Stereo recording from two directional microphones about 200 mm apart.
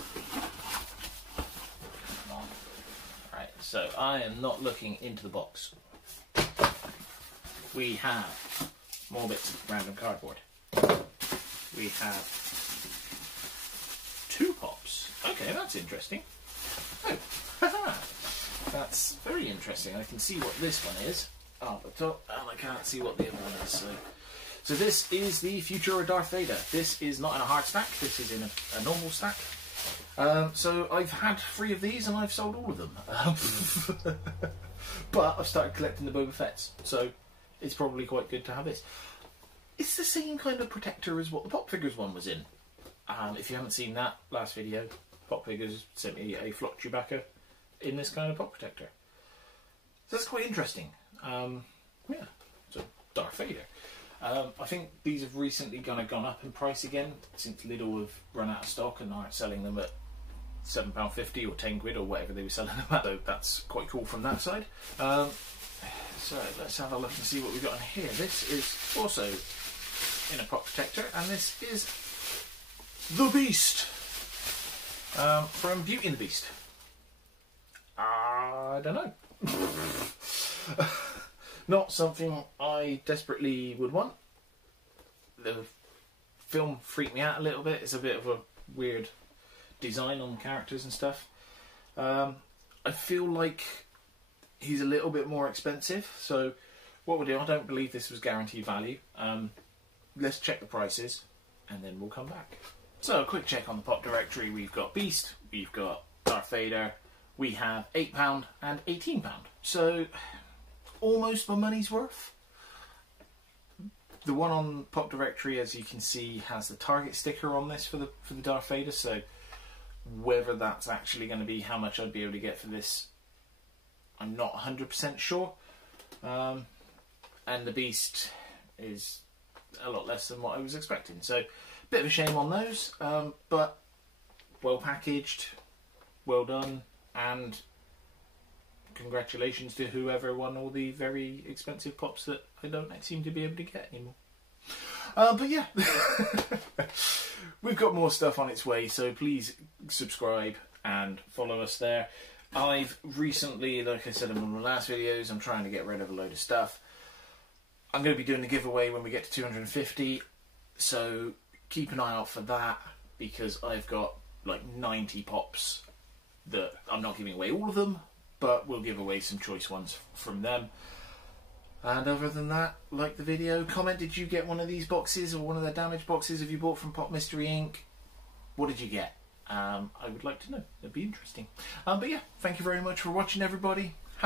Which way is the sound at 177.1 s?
15° left (ahead or behind).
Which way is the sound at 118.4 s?
15° left (ahead or behind).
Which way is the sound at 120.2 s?
10° left (ahead or behind).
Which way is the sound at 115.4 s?
15° left (ahead or behind).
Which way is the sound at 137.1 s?
15° left (ahead or behind).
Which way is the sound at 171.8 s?
15° left (ahead or behind).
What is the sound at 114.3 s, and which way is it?
Speech, 15° left (ahead or behind).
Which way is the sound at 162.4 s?
15° left (ahead or behind).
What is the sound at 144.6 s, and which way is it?
Speech, 10° left (ahead or behind).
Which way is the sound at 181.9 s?
10° left (ahead or behind).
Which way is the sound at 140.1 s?
10° left (ahead or behind).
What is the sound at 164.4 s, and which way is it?
Speech, 15° left (ahead or behind).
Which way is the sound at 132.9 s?
15° left (ahead or behind).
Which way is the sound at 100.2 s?
10° left (ahead or behind).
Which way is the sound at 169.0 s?
10° left (ahead or behind).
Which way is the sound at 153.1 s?
10° left (ahead or behind).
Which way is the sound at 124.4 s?
15° left (ahead or behind).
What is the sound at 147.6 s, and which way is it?
Speech, 15° left (ahead or behind).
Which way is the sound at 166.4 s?
15° left (ahead or behind).